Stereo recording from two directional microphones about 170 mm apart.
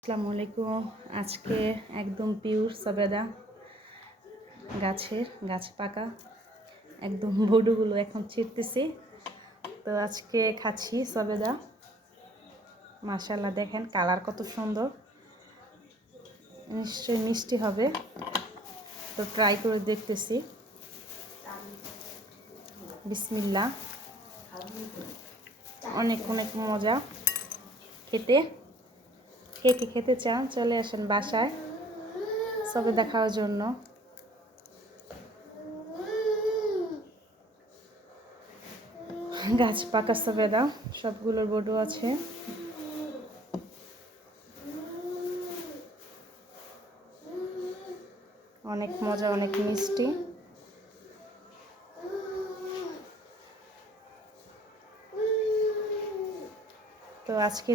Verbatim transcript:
আসসালামু আলাইকুম। আজকে একদম পিওর সবেদা গাছের গাছ পাকা একদম বড়গুলো এখন ছিঁড়তেছি। তো আজকে খাচ্ছি সবেদা। মাশাআল্লাহ, দেখেন কালার কত সুন্দর, নিশ্চয়ই মিষ্টি হবে। তো ট্রাই করে দেখতেছি। বিসমিল্লাহ। অনেক অনেক মজা খেতে। কে কে খেতে চান চলে আসেন বাসায় সবেদা খাওয়ার জন্য। গাছ পাকা সবেদা, সবগুলোর বড় আছে। অনেক মজা, অনেক মিষ্টি। তো আজকে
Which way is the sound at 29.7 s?
30° right (ahead or behind).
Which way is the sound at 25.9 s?
20° right (ahead or behind).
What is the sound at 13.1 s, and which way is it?
A woman's voice, 25° right (ahead or behind).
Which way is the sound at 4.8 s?
35° right (ahead or behind).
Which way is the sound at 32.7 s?
25° right (ahead or behind).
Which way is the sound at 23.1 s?
25° right (ahead or behind).